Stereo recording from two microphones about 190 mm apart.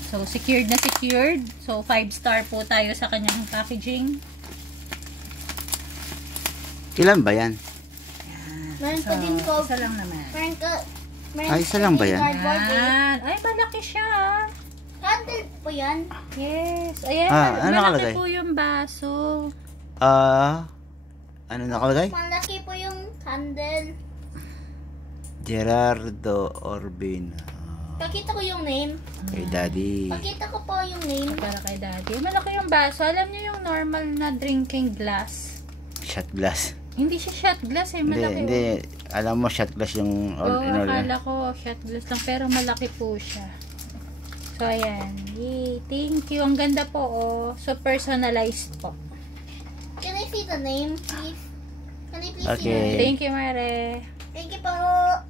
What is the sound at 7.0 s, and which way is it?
Speech, centre (ahead or behind).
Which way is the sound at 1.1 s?
60° right (ahead or behind).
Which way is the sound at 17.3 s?
Centre (ahead or behind).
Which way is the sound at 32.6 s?
55° right (ahead or behind).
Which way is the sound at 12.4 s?
50° right (ahead or behind).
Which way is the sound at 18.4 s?
70° right (ahead or behind).